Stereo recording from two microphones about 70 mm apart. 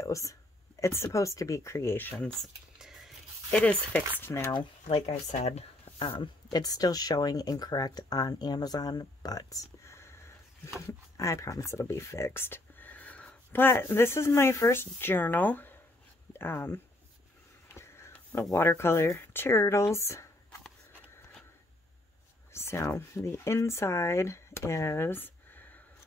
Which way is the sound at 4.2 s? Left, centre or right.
Left.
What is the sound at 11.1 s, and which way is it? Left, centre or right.
Speech, left.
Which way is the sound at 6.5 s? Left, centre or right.
Left.